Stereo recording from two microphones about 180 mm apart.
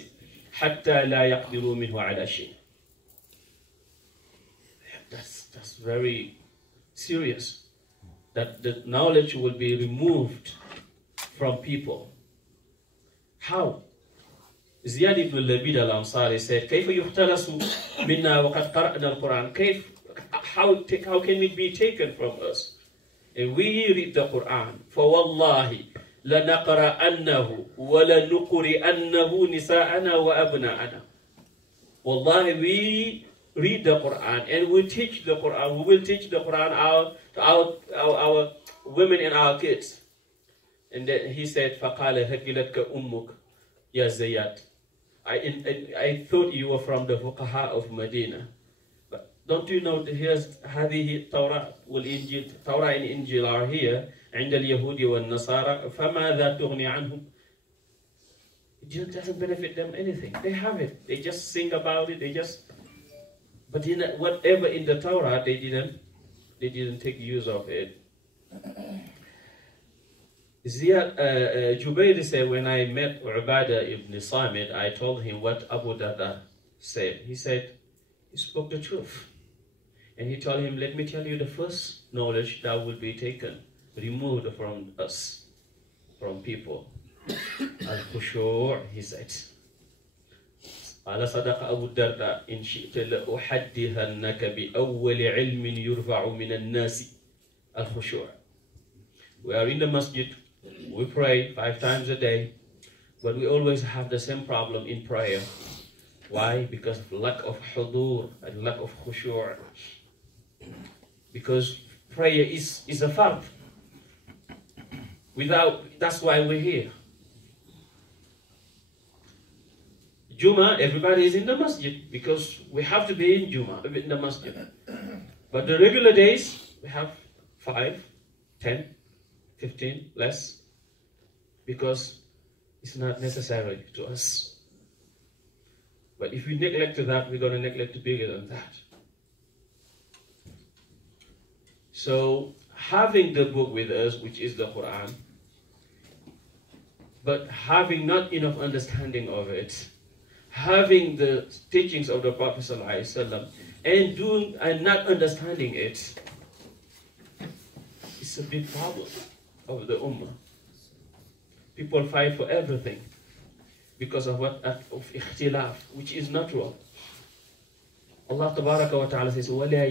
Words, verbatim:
حتى لا يقدروا منه على شيء. That's, that's very serious, that the knowledge will be removed from people. How? Ziyad ibn al-Labid al-Ansari said, كيف يختلس منا وقد قرأنا القرآن? كيف, how, how can it be taken from us? And we read the Quran. فوالله لنقرأنه ولنقرئنه نساءنا وأبناءنا. Wallahi, we read the Quran and we teach the Quran. We will teach the Quran out to our, our, our women and our kids. And then he said, فَقَالَ هَكِلَتْكَ أُمُّكَ يَا زَيَّدْ. I, I thought you were from the fuqaha of Medina. But don't you know that here's هذه التوراة والإنجيل, Torah and Injil are here عند اليهود والنصارى فماذا تغني عنهم? It doesn't benefit them anything. They have it. They just sing about it. They just, but in whatever in the Torah, they didn't, they didn't take use of it. Ziyad, uh, uh, Jubayr said, when I met Ubadah ibn Samit, I told him what Abu Darda said. He said, he spoke the truth. And he told him, let me tell you the first knowledge that will be taken, removed from us, from people. Al-Khushu', he said. قال صدق أبو الدرداء إن شئت لأحدثنك بأول علم يرفع من الناس الخشوع. We are in the masjid, we pray five times a day, but we always have the same problem in prayer. Why? Because of lack of hudur and lack of khushu'. Because prayer is, is a fard. Without, that's why we're here. Juma, everybody is in the masjid because we have to be in Juma, in the masjid. But the regular days, we have five, ten, fifteen, less, because it's not necessary to us. But if we neglect that, we're going to neglect bigger than that. So, having the book with us, which is the Quran, but having not enough understanding of it, having the teachings of the Prophet ﷺ, and doing and not understanding it, it's a big problem of the Ummah. People fight for everything because of what of ikhtilaf, which is natural. Allah Tabaraka wa Ta'ala says,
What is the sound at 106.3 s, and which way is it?
Speech, 65° left (ahead or behind).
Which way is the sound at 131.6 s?
60° left (ahead or behind).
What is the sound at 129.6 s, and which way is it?
Speech, 60° left (ahead or behind).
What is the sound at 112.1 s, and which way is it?
Speech, 60° left (ahead or behind).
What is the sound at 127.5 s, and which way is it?
Speech, 60° left (ahead or behind).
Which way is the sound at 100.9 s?
60° left (ahead or behind).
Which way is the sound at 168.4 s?
50° left (ahead or behind).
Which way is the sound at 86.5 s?
60° left (ahead or behind).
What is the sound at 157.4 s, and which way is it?
Cupboard open or close, 65° left (ahead or behind).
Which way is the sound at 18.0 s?
60° left (ahead or behind).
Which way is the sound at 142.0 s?
65° left (ahead or behind).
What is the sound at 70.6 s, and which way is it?
Speech, 60° left (ahead or behind).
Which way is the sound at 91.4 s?
55° left (ahead or behind).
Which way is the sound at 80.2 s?
60° left (ahead or behind).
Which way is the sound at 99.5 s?
60° left (ahead or behind).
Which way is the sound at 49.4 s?
60° left (ahead or behind).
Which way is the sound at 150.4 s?
60° left (ahead or behind).